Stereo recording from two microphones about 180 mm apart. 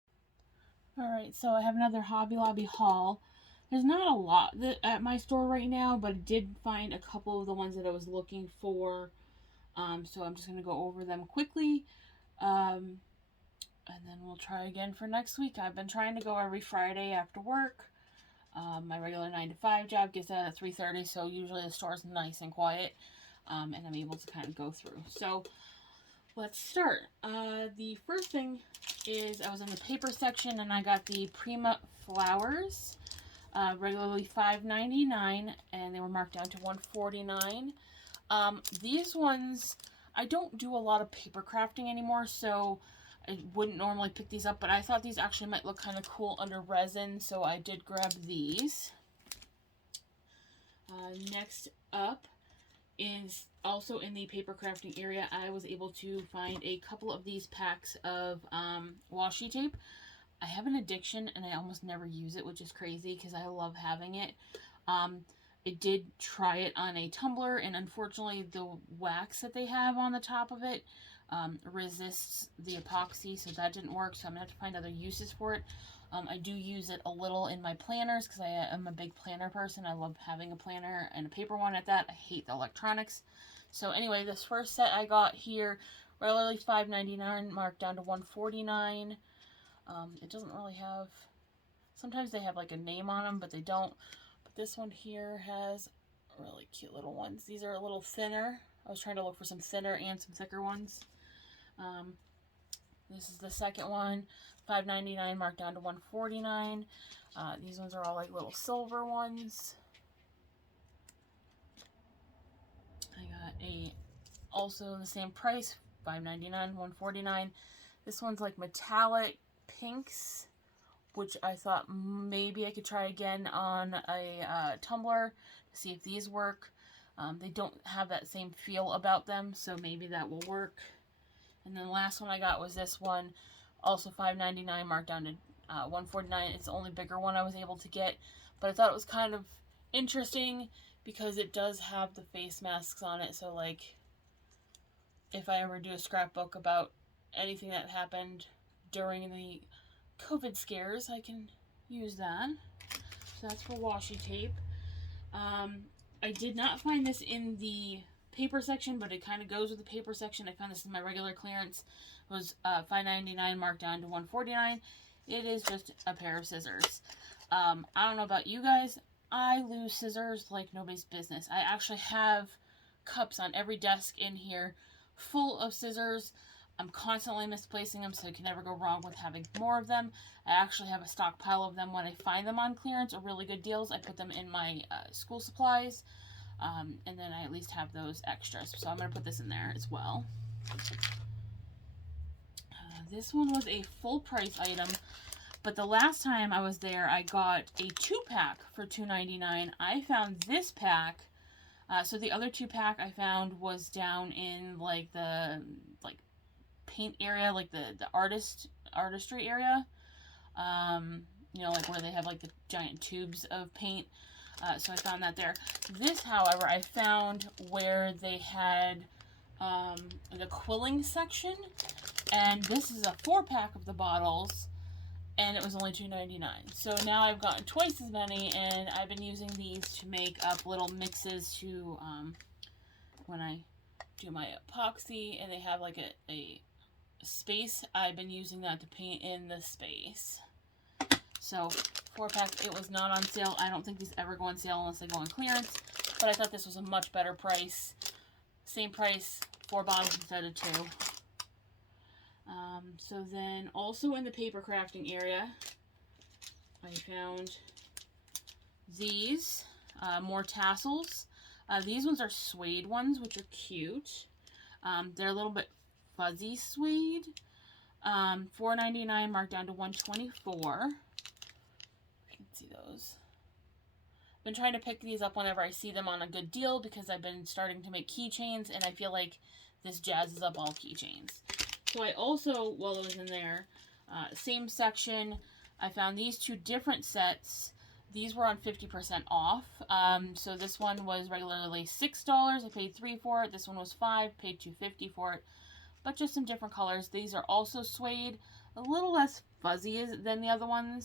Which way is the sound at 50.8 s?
35° right (ahead or behind).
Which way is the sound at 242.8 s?
25° right (ahead or behind).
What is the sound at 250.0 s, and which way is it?
Speech, 10° right (ahead or behind).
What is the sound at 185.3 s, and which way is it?
Speech, 25° right (ahead or behind).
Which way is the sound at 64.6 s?
25° right (ahead or behind).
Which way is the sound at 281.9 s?
35° right (ahead or behind).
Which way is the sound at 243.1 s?
15° right (ahead or behind).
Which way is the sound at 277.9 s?
30° right (ahead or behind).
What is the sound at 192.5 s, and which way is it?
Speech, 30° right (ahead or behind).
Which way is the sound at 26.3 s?
30° right (ahead or behind).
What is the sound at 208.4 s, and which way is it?
Speech, 25° right (ahead or behind).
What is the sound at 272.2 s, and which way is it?
Whispering, 30° right (ahead or behind).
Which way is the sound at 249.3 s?
15° right (ahead or behind).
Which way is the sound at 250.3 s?
25° right (ahead or behind).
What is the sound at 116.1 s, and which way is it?
Speech, 25° right (ahead or behind).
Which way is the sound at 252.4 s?
30° right (ahead or behind).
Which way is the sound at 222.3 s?
30° right (ahead or behind).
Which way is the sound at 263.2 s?
5° right (ahead or behind).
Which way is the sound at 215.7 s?
10° right (ahead or behind).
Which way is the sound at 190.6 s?
20° left (ahead or behind).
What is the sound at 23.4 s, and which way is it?
Speech, 30° right (ahead or behind).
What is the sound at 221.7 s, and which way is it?
Typing, 10° right (ahead or behind).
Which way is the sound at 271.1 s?
5° right (ahead or behind).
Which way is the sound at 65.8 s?
25° right (ahead or behind).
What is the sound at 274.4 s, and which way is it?
A woman's voice, 30° right (ahead or behind).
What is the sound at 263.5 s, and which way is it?
A woman's voice, 30° right (ahead or behind).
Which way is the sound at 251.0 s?
15° left (ahead or behind).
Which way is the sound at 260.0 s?
25° right (ahead or behind).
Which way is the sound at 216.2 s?
25° right (ahead or behind).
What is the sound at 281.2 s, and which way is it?
Computer keyboard, 5° left (ahead or behind).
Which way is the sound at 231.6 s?
25° right (ahead or behind).